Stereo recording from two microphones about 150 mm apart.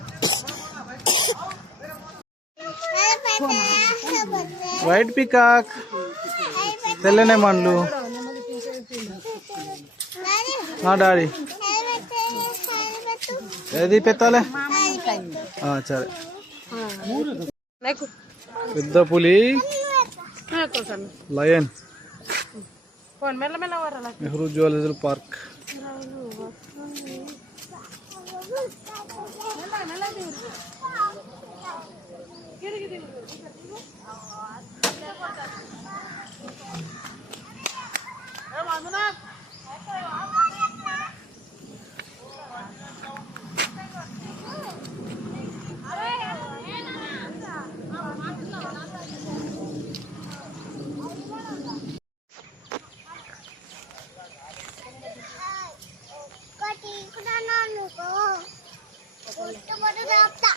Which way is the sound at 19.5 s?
45° right (ahead or behind).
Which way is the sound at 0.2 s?
30° left (ahead or behind).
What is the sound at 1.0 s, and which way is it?
Throat clearing, 30° left (ahead or behind).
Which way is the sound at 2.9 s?
40° left (ahead or behind).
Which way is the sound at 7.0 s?
5° right (ahead or behind).